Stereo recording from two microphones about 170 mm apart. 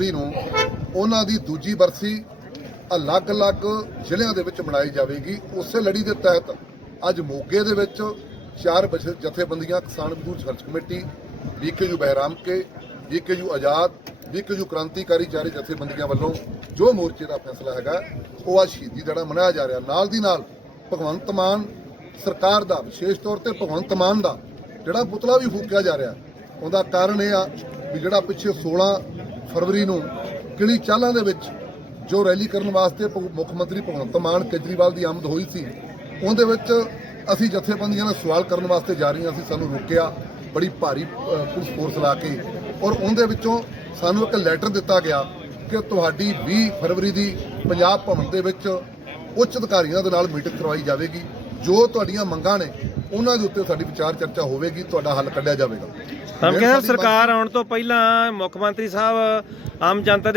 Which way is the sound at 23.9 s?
30° right (ahead or behind).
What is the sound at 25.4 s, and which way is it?
A man's voice, 25° right (ahead or behind).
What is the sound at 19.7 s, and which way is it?
A man's voice, 25° right (ahead or behind).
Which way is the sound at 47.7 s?
30° right (ahead or behind).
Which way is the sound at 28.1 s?
25° right (ahead or behind).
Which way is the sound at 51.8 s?
5° right (ahead or behind).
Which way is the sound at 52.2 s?
30° right (ahead or behind).